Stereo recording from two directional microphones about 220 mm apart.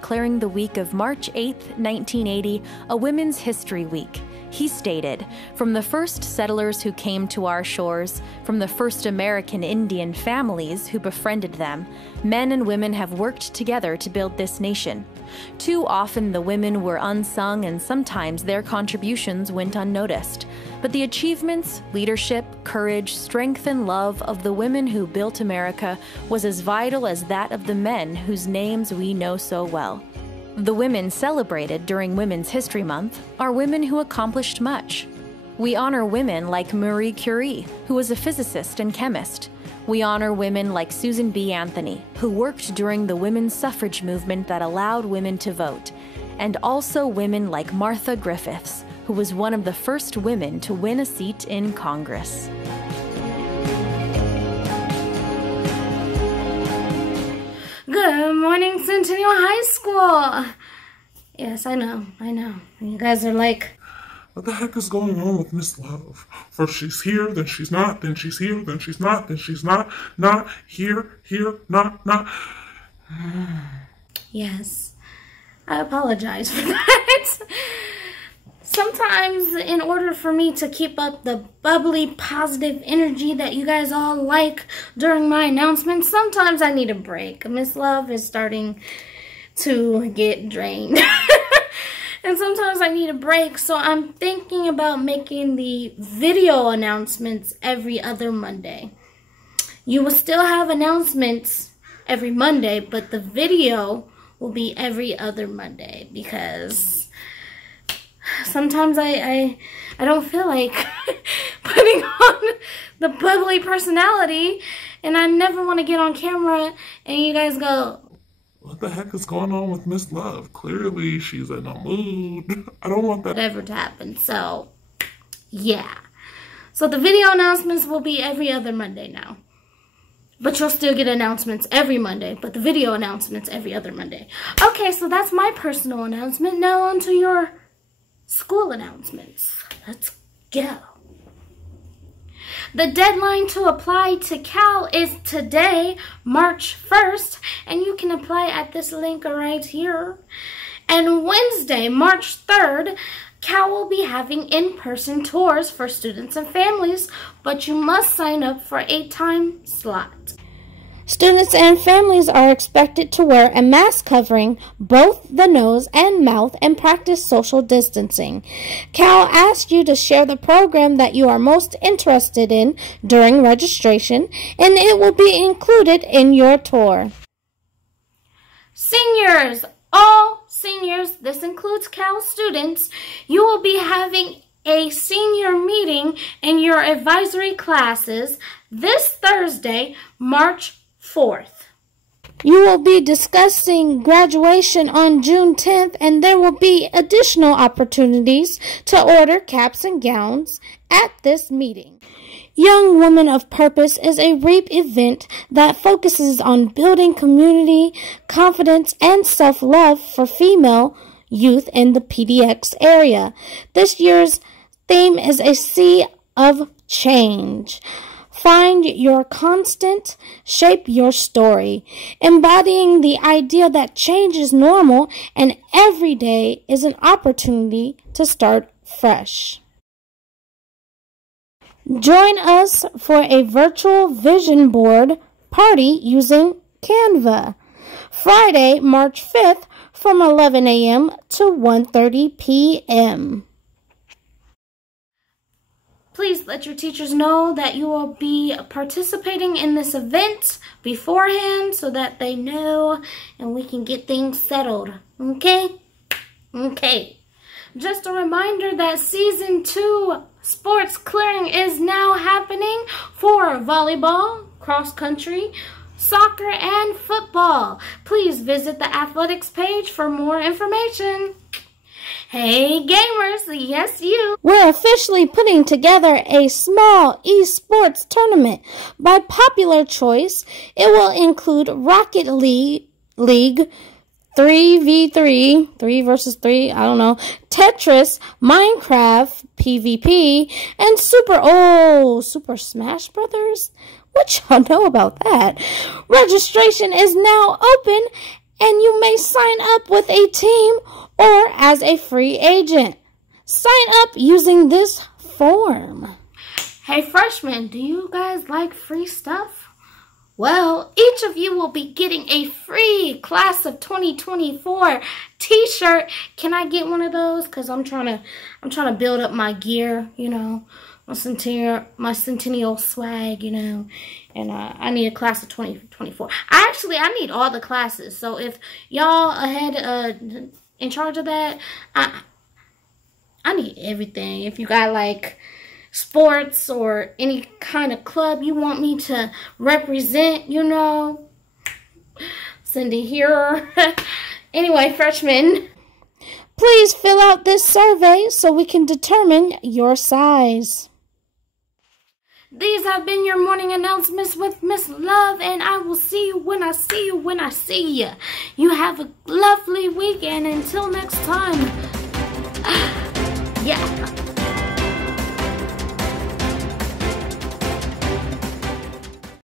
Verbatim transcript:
declaring the week of March eighth, nineteen eighty, a Women's History Week. He stated, "From the first settlers who came to our shores, from the first American Indian families who befriended them, men and women have worked together to build this nation. Too often the women were unsung and sometimes their contributions went unnoticed. But the achievements, leadership, courage, strength, and love of the women who built America was as vital as that of the men whose names we know so well. The women celebrated during Women's History Month are women who accomplished much. We honor women like Marie Curie, who was a physicist and chemist. We honor women like Susan B. Anthony, who worked during the women's suffrage movement that allowed women to vote, and also women like Martha Griffiths, who was one of the first women to win a seat in Congress." Good morning, Centennial High School. Yes, I know, I know. You guys are like, what the heck is going on with Miss Love? First she's here, then she's not, then she's here, then she's not, then she's not, not, here, here, not, not. Yes, I apologize for that. Sometimes in order for me to keep up the bubbly, positive energy that you guys all like during my announcements, sometimes I need a break. Miss Love is starting to get drained. And sometimes I need a break, so I'm thinking about making the video announcements every other Monday. You will still have announcements every Monday, but the video will be every other Monday because sometimes I, I, I don't feel like putting on the bubbly personality, and I never want to get on camera and you guys go, what the heck is going on with Miss Love? Clearly she's in a mood. I don't want that ever to happen. So, yeah. So the video announcements will be every other Monday now. But you'll still get announcements every Monday, but the video announcements every other Monday. Okay, so that's my personal announcement. Now on to your school announcements. Let's go. The deadline to apply to Cal is today, March first, and you can apply at this link right here. And Wednesday, March third, Cal will be having in-person tours for students and families, but you must sign up for a time slot. Students and families are expected to wear a mask covering both the nose and mouth and practice social distancing. Cal asks you to share the program that you are most interested in during registration, and it will be included in your tour. Seniors, all seniors, this includes Cal students, you will be having a senior meeting in your advisory classes this Thursday, March fourth. You will be discussing graduation on June tenth, and there will be additional opportunities to order caps and gowns at this meeting. Young Women of Purpose is a REAP event that focuses on building community, confidence, and self-love for female youth in the P D X area. This year's theme is a sea of change. Find your constant, shape your story, embodying the idea that change is normal and every day is an opportunity to start fresh. Join us for a virtual vision board party using Canva. Friday, March fifth from eleven a m to one thirty p m Please let your teachers know that you will be participating in this event beforehand so that they know and we can get things settled. Okay? Okay. Just a reminder that Season two Sports Clearing is now happening for volleyball, cross country, soccer, and football. Please visit the athletics page for more information. Hey gamers, yes you! We're officially putting together a small esports tournament. By popular choice, it will include Rocket League, League three v three, three versus three, I don't know, Tetris, Minecraft, PvP, and Super, oh, Super Smash Brothers? What y'all know about that? Registration is now open, and you may sign up with a team or as a free agent. Sign up using this form. Hey freshmen, do you guys like free stuff? Well, each of you will be getting a free Class of twenty twenty-four t-shirt. Can I get one of those? Because I'm trying to I'm trying to build up my gear, you know, my centennial, my centennial swag, you know. And uh, I need a Class of twenty twenty-four. I actually, I need all the classes. So if y'all ahead uh, in charge of that, I, I need everything. If you got like sports or any kind of club you want me to represent, you know, send it here. Anyway, freshmen, please fill out this survey so we can determine your size. These have been your morning announcements with Miss Love, and I will see you when I see you when I see you. You have a lovely weekend. Until next time. Yeah.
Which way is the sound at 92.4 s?
5° right (ahead or behind).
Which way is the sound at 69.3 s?
5° right (ahead or behind).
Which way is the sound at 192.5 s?
35° right (ahead or behind).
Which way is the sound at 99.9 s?
5° right (ahead or behind).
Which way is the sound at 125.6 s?
5° right (ahead or behind).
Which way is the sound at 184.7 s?
5° right (ahead or behind).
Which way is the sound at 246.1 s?
5° right (ahead or behind).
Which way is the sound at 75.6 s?
Centre (ahead or behind).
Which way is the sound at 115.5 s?
5° right (ahead or behind).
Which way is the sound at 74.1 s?
5° right (ahead or behind).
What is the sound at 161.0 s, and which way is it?
A woman's voice, 30° right (ahead or behind).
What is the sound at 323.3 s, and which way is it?
A woman's voice, 5° right (ahead or behind).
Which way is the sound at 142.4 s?
5° right (ahead or behind).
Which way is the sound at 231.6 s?
30° right (ahead or behind).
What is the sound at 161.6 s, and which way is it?
A woman's voice, 30° right (ahead or behind).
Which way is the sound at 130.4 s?
Centre (ahead or behind).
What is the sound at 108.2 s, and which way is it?
A woman's voice, centre (ahead or behind).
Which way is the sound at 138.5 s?
Centre (ahead or behind).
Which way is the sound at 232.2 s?
30° right (ahead or behind).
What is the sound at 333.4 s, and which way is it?
A woman's voice, centre (ahead or behind).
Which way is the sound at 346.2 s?
35° right (ahead or behind).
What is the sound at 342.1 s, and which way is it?
A woman's voice, 5° right (ahead or behind).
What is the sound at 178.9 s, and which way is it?
A woman's voice, 5° right (ahead or behind).